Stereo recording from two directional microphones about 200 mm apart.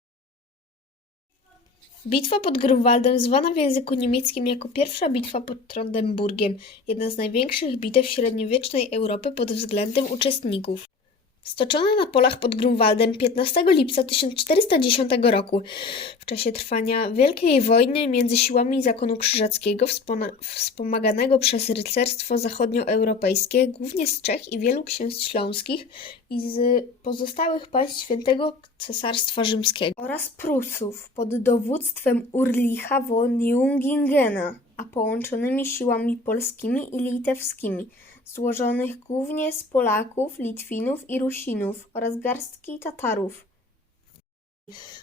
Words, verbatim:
Bitwa pod Grunwaldem, zwana w języku niemieckim jako pierwsza bitwa pod Trondheimburgiem, jedna z największych bitew średniowiecznej Europy pod względem uczestników. Stoczona na polach pod Grunwaldem piętnastego lipca tysiąc czterysta dziesiątego roku, w czasie trwania Wielkiej Wojny między siłami Zakonu Krzyżackiego, wspomaganego przez rycerstwo zachodnioeuropejskie, głównie z Czech i wielu księstw śląskich i z pozostałych państw Świętego Cesarstwa Rzymskiego oraz Prusów pod dowództwem Ulricha von Jungingena, a połączonymi siłami polskimi i litewskimi, złożonych głównie z Polaków, Litwinów i Rusinów oraz garstki Tatarów.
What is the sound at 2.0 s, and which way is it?
Speech, 30° left (ahead or behind).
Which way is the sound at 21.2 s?
30° left (ahead or behind).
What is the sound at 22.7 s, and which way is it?
Speech, 35° left (ahead or behind).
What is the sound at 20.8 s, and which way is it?
Speech, 50° left (ahead or behind).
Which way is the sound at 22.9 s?
50° left (ahead or behind).